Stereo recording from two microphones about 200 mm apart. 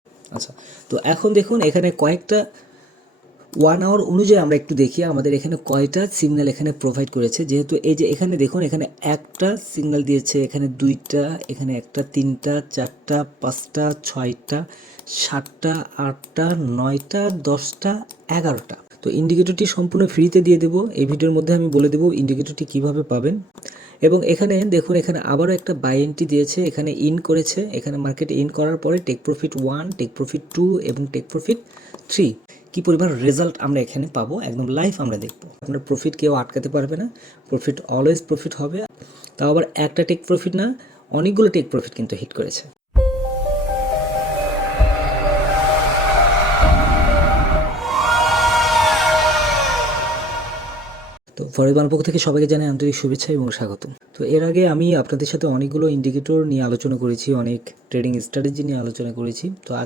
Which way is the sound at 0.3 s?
40° right (ahead or behind).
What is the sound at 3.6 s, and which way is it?
Speech, 45° right (ahead or behind).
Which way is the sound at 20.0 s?
50° right (ahead or behind).